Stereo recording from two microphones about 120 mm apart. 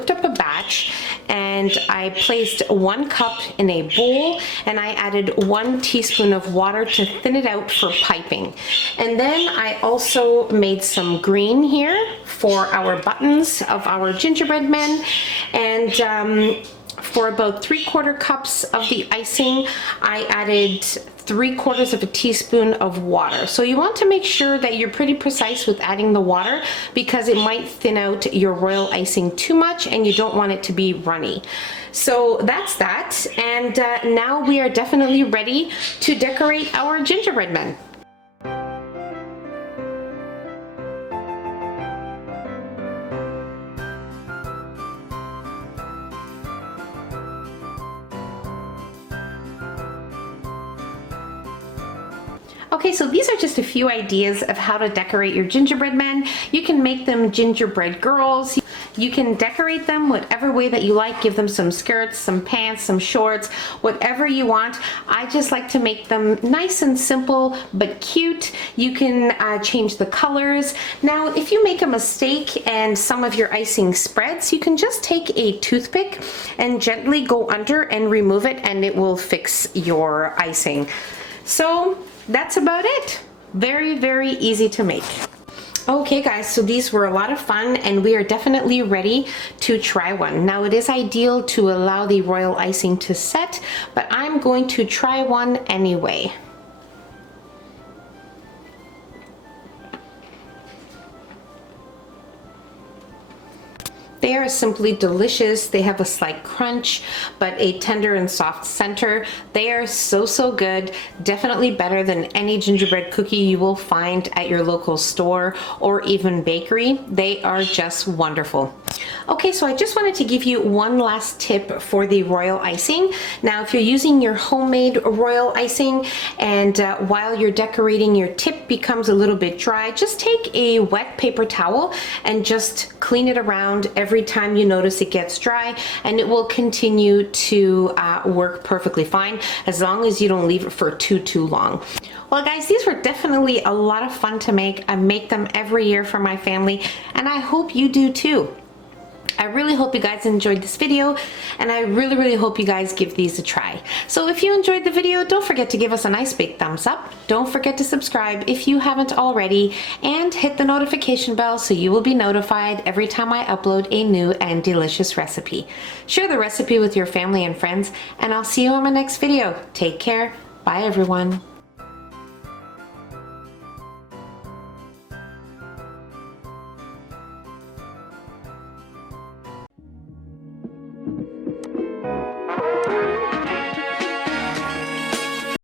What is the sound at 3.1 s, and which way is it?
Speech, 40° left (ahead or behind).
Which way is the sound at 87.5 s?
35° left (ahead or behind).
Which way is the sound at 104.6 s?
40° left (ahead or behind).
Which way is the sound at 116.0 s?
45° left (ahead or behind).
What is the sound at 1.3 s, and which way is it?
Speech, 45° left (ahead or behind).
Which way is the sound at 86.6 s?
65° left (ahead or behind).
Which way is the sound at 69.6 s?
40° left (ahead or behind).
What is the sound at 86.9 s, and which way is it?
Speech, 50° left (ahead or behind).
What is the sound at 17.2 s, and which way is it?
Speech, 45° left (ahead or behind).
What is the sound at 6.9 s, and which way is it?
Speech, 40° left (ahead or behind).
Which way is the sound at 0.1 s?
45° left (ahead or behind).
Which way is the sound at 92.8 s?
45° left (ahead or behind).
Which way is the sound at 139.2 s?
40° left (ahead or behind).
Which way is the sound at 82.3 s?
35° left (ahead or behind).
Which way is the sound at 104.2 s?
40° left (ahead or behind).